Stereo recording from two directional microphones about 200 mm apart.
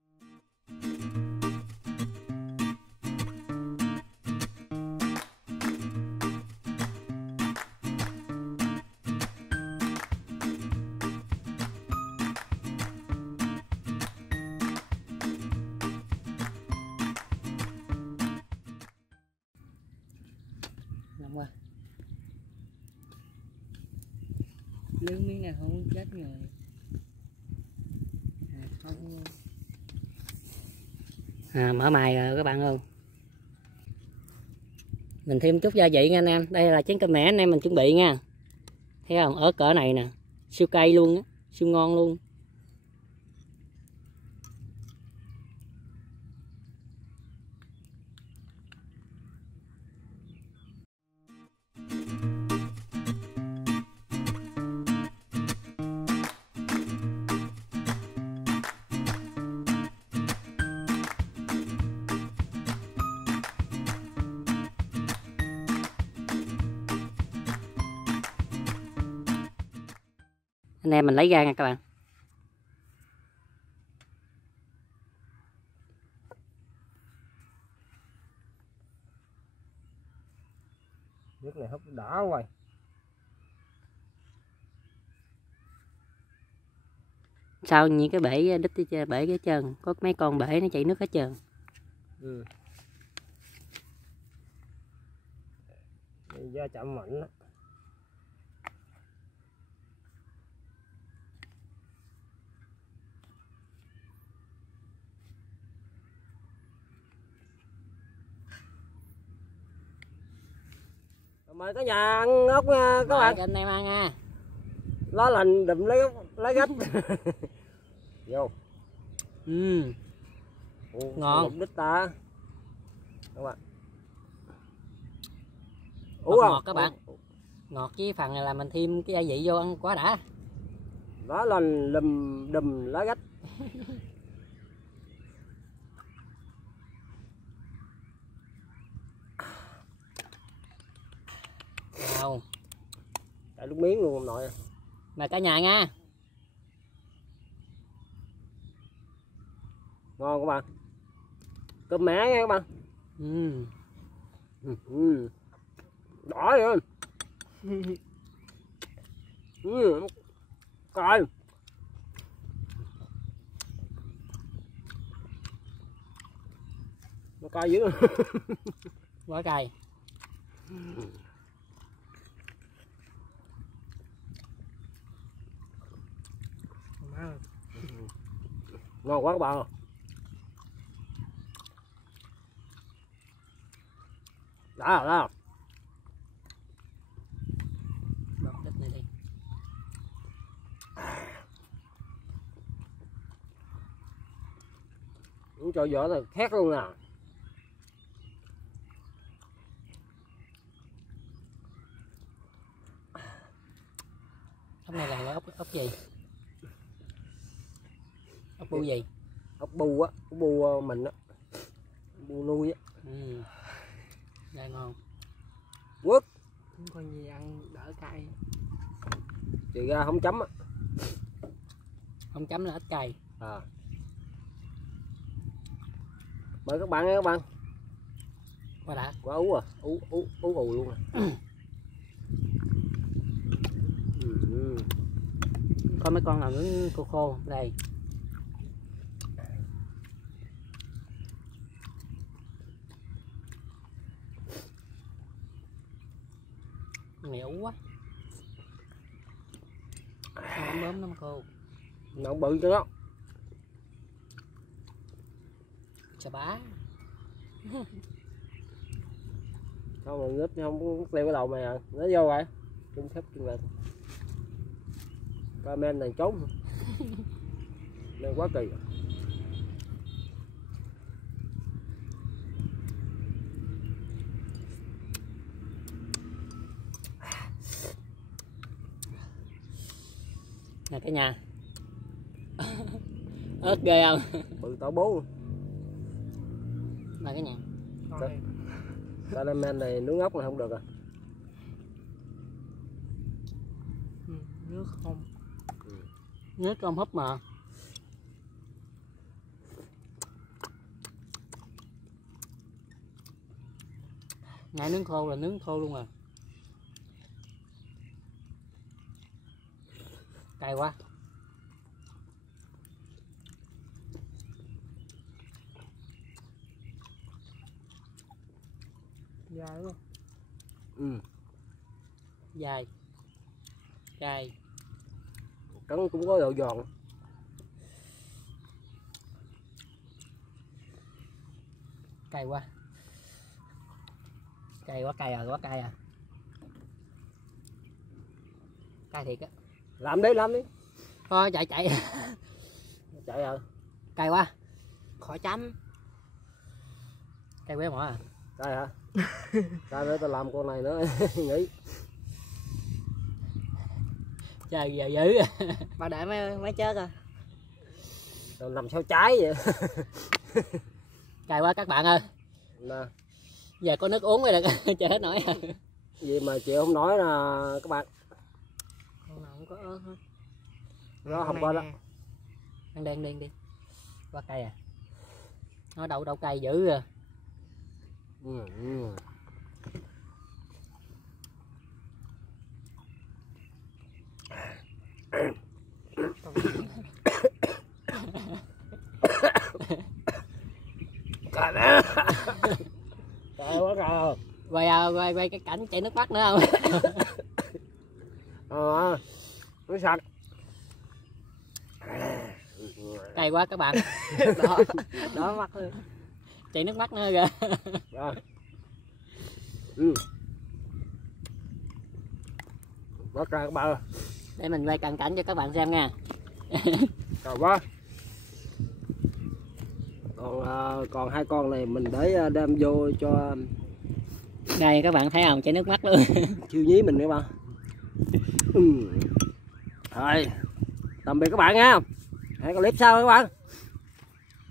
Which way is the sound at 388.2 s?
20° right (ahead or behind).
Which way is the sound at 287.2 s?
20° right (ahead or behind).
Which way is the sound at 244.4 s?
5° left (ahead or behind).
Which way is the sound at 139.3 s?
10° left (ahead or behind).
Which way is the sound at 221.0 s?
10° left (ahead or behind).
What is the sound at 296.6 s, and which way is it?
Speech, 20° right (ahead or behind).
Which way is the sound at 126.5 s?
25° right (ahead or behind).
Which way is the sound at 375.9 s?
20° right (ahead or behind).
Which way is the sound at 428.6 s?
5° right (ahead or behind).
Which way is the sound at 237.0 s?
15° right (ahead or behind).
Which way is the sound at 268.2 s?
5° left (ahead or behind).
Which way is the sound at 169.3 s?
20° right (ahead or behind).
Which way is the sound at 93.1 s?
40° right (ahead or behind).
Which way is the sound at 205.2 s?
25° right (ahead or behind).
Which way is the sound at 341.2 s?
20° right (ahead or behind).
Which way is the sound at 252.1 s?
5° left (ahead or behind).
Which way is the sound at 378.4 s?
5° left (ahead or behind).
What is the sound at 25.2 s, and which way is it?
Speech, 45° right (ahead or behind).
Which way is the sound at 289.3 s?
15° left (ahead or behind).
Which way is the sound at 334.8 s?
20° right (ahead or behind).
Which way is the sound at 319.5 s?
10° right (ahead or behind).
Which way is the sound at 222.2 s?
20° right (ahead or behind).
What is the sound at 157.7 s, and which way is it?
Speech, 5° right (ahead or behind).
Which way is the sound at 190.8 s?
10° left (ahead or behind).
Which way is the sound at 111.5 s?
10° left (ahead or behind).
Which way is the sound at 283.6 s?
30° right (ahead or behind).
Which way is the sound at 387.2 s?
10° left (ahead or behind).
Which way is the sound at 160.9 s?
10° left (ahead or behind).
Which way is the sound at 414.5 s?
20° right (ahead or behind).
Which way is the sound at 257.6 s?
25° right (ahead or behind).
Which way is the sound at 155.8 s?
5° left (ahead or behind).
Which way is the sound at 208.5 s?
25° right (ahead or behind).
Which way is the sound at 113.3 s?
25° right (ahead or behind).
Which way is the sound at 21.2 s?
50° right (ahead or behind).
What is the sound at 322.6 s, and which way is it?
Speech, 20° right (ahead or behind).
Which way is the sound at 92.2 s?
5° right (ahead or behind).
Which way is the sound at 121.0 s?
25° right (ahead or behind).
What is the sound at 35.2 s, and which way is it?
Speech, 50° right (ahead or behind).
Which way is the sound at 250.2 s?
5° left (ahead or behind).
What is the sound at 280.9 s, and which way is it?
Speech, 25° right (ahead or behind).